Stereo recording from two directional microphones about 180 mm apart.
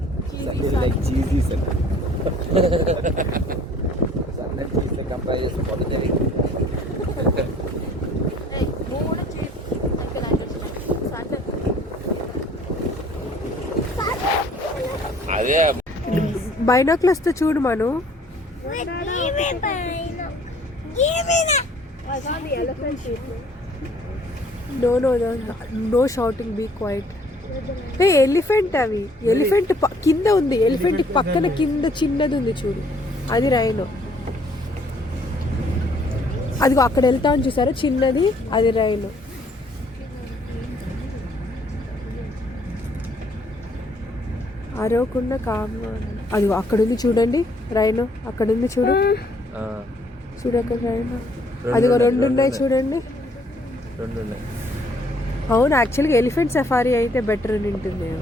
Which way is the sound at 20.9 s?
40° left (ahead or behind).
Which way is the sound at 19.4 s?
45° left (ahead or behind).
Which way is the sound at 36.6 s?
20° left (ahead or behind).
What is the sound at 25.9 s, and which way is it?
A woman's voice, 15° left (ahead or behind).